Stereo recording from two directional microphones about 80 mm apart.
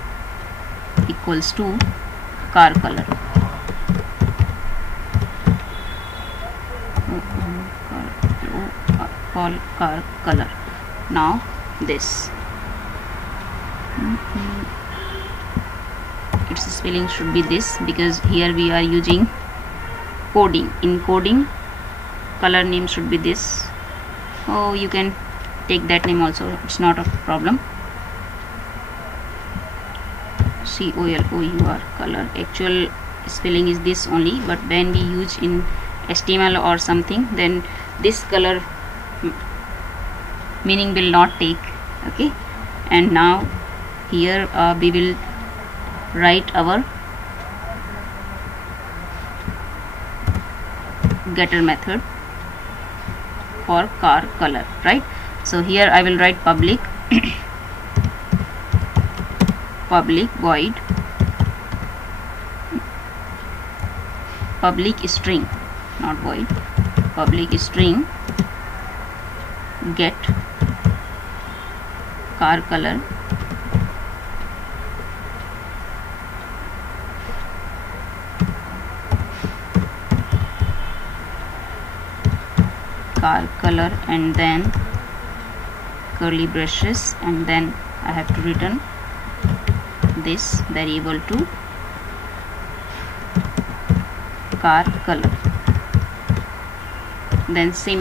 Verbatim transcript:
equals to car color. Call car color. Now this. Mm-hmm. Its spelling should be this, because here we are using coding. In coding, color name should be this. Oh, you can take that name also, it's not a problem. C O L O U R, color. Actual spelling is this only, but when we use in H T M L or something, then this color meaning will not take. Okay, and now here uh, we will write our getter method for car color, right? So here I will write public public void public string, not void, public string get car color car color and then curly braces, and then I have to return this variable to car color, then same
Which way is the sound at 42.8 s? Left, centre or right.
Centre.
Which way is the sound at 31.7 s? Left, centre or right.
Centre.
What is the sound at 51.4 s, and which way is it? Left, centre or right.
Speech, centre.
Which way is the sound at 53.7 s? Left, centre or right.
Centre.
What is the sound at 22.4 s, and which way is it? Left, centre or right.
Speech, centre.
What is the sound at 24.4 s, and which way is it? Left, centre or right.
Speech, right.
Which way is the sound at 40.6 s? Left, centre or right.
Centre.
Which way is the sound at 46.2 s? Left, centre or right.
Centre.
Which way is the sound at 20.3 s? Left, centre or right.
Centre.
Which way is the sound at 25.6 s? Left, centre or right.
Centre.